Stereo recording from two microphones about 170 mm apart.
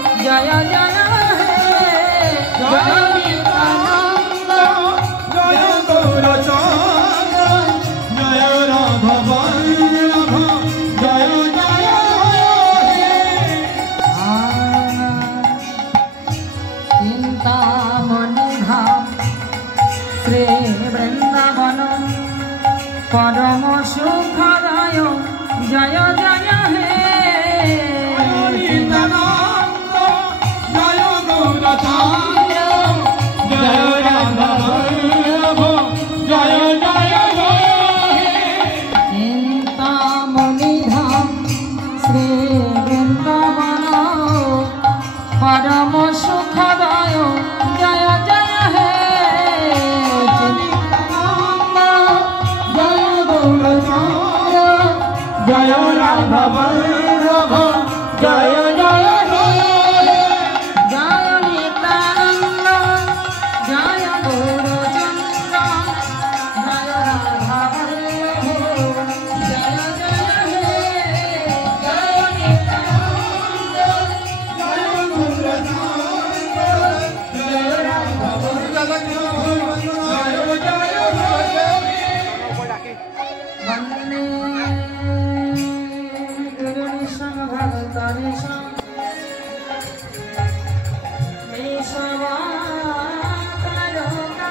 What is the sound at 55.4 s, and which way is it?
Music, 10° left (ahead or behind).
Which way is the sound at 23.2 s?
15° right (ahead or behind).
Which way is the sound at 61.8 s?
Centre (ahead or behind).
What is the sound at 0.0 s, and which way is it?
Music, 10° right (ahead or behind).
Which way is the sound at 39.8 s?
Centre (ahead or behind).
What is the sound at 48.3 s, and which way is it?
Music, 5° left (ahead or behind).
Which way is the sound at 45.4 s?
Centre (ahead or behind).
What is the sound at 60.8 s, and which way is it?
Tabla, 5° right (ahead or behind).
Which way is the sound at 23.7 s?
15° right (ahead or behind).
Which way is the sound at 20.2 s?
15° right (ahead or behind).